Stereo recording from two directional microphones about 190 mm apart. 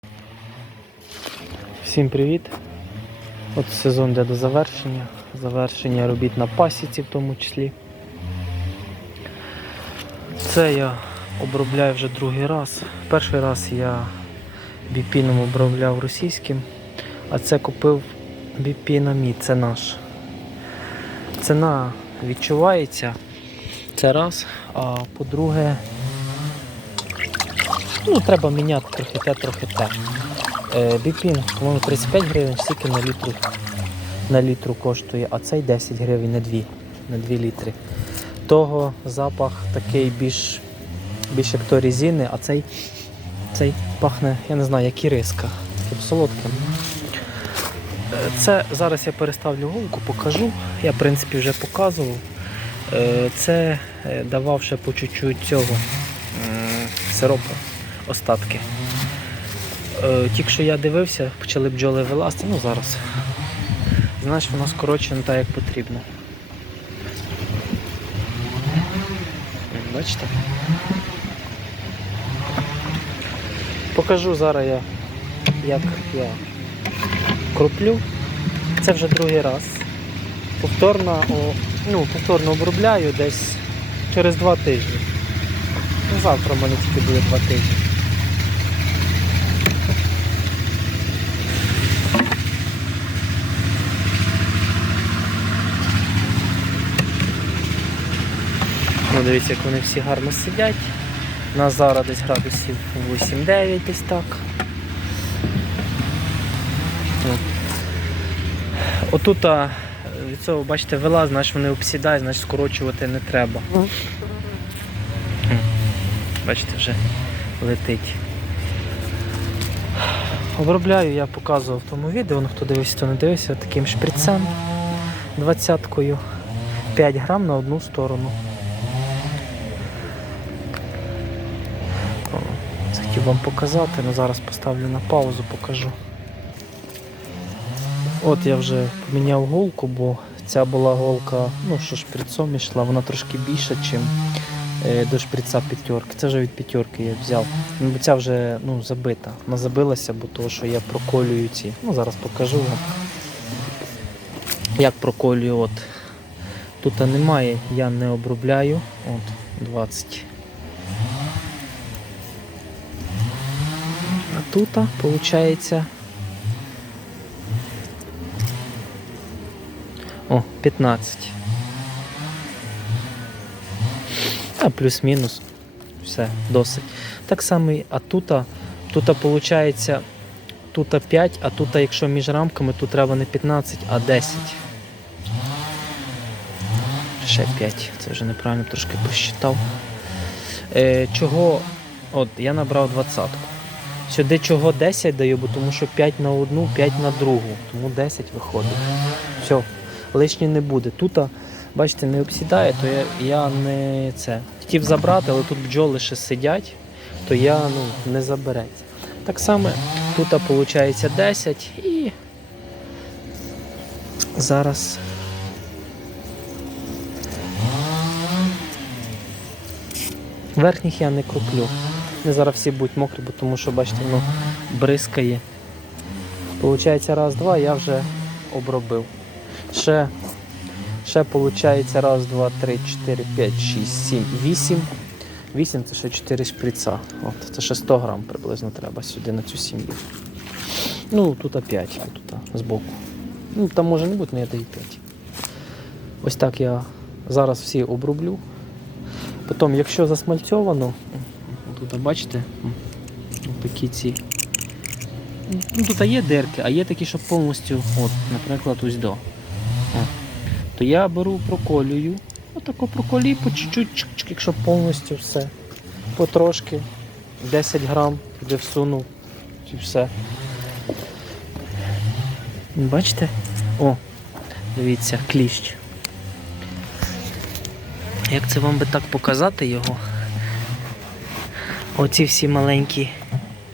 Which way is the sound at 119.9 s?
5° left (ahead or behind).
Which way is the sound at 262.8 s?
Centre (ahead or behind).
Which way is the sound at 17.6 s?
15° right (ahead or behind).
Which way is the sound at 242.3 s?
Centre (ahead or behind).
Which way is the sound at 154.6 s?
5° right (ahead or behind).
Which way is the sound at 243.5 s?
10° right (ahead or behind).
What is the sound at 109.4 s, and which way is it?
Speech, 10° left (ahead or behind).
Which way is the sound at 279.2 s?
20° left (ahead or behind).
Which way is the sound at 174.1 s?
5° left (ahead or behind).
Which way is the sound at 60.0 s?
10° left (ahead or behind).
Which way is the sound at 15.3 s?
15° right (ahead or behind).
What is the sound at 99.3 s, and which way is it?
Speech, 10° left (ahead or behind).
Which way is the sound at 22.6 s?
15° left (ahead or behind).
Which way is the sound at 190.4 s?
5° left (ahead or behind).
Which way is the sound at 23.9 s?
50° left (ahead or behind).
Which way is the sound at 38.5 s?
Centre (ahead or behind).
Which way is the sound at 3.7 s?
15° left (ahead or behind).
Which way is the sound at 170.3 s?
Centre (ahead or behind).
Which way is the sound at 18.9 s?
10° left (ahead or behind).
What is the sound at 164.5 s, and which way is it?
Speech, centre (ahead or behind).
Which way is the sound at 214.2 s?
Centre (ahead or behind).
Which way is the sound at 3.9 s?
5° right (ahead or behind).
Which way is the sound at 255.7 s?
Centre (ahead or behind).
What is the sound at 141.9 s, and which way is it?
Speech, centre (ahead or behind).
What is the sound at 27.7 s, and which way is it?
Speech, centre (ahead or behind).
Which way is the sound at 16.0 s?
10° left (ahead or behind).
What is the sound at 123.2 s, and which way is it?
Speech, 10° left (ahead or behind).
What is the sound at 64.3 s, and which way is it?
Speech, 5° left (ahead or behind).